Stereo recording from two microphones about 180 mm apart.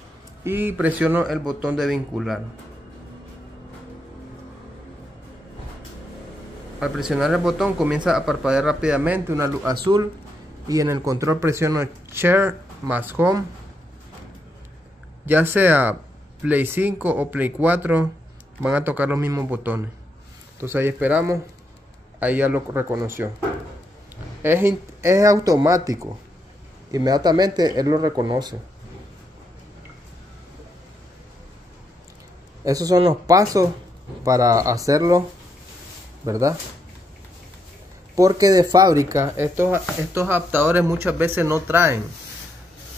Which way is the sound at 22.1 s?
10° right (ahead or behind).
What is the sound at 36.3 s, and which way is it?
Speech, 15° right (ahead or behind).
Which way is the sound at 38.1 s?
20° right (ahead or behind).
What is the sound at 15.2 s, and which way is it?
Speech, 10° right (ahead or behind).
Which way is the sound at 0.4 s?
10° right (ahead or behind).